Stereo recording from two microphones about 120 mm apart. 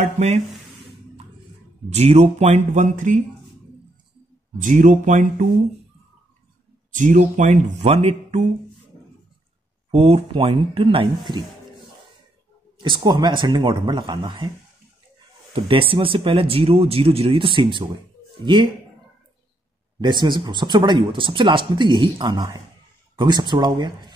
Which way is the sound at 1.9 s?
65° right (ahead or behind).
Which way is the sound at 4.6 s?
90° right.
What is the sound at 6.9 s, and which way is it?
Speech, 90° right.